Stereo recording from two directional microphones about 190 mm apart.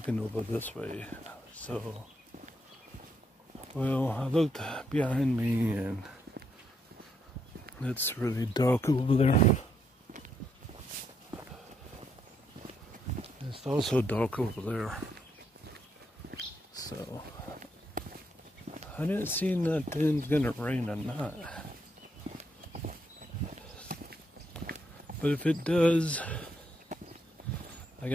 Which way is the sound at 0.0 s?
10° left (ahead or behind).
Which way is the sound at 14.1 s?
5° left (ahead or behind).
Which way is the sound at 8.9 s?
30° left (ahead or behind).